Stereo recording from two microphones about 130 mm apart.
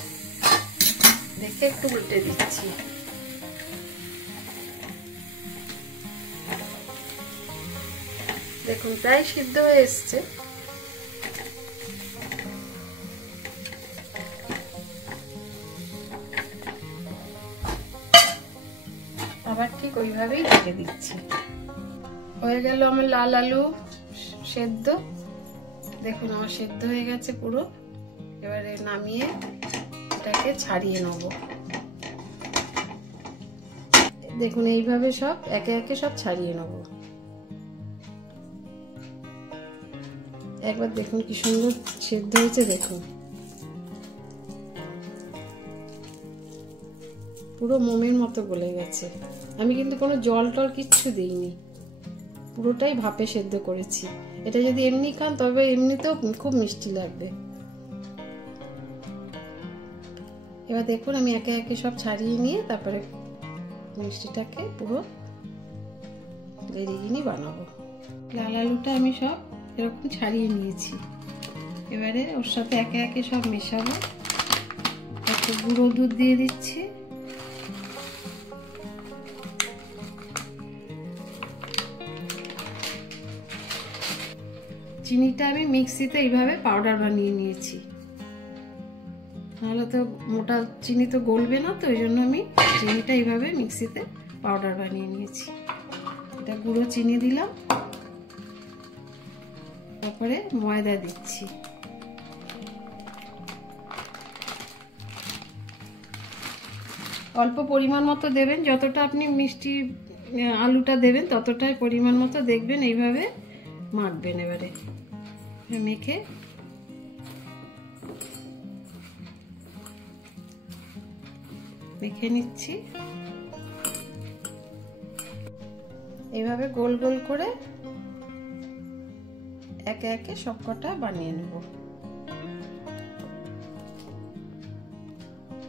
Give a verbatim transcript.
দেখে একটু উল্টে দিচ্ছি। দেখুন প্রায় সিদ্ধ হয়ে এসছে। আবার ঠিক ওইভাবেই ঢেকে দিচ্ছি। হয়ে গেল আমার লাল আলু সেদ্ধ। দেখুন আমার সেদ্ধ হয়ে গেছে পুরো। এবারে নামিয়ে এটাকে ছাড়িয়ে নেব। দেখুন এইভাবে সব একে একে সব ছাড়িয়ে নেব। একবার দেখুন কি সুন্দর সেদ্ধ হয়েছে। দেখুন পুরো মোমের মতো গলে গেছে। আমি কিন্তু কোনো জল টল কিচ্ছু দিইনি, পুরোটাই ভাপে সেদ্ধ করেছি। এটা যদি এমনি খান তবে এমনিতেও খুব মিষ্টি লাগবে। এবার দেখুন আমি একে একে সব ছাড়িয়ে নিয়ে তারপরে মিষ্টিটাকে পুরো লেরিগিনি বানাবো। লাল আলুটা আমি সব এরকম ছাড়িয়ে নিয়েছি। এবারে ওর সাথে একে একে সব মেশাবো। একটু গুঁড়ো দুধ দিয়ে দিচ্ছি। চিনিটা আমি মিক্সিতে এইভাবে পাউডার বানিয়ে নিয়েছি, নাহলে তো মোটা চিনি তো গলবে না, তো এই জন্য আমি চিনিটা এইভাবে মিক্সিতে পাউডার বানিয়ে নিয়েছি। এটা গুঁড়ো চিনি দিলাম, তারপরে ময়দা দিচ্ছি। অল্প পরিমাণ মতো দেবেন, যতটা আপনি মিষ্টি আলুটা দেবেন ততটাই পরিমাণ মতো দেখবেন। এইভাবে মাখবেন। এবারে মেখে মেখে নিচ্ছি। এইভাবে গোল গোল করে একে একে সবকটা বানিয়ে নেব।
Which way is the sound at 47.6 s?
40° right (ahead or behind).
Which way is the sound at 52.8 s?
45° right (ahead or behind).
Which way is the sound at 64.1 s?
40° right (ahead or behind).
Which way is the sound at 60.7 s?
35° right (ahead or behind).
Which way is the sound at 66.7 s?
35° right (ahead or behind).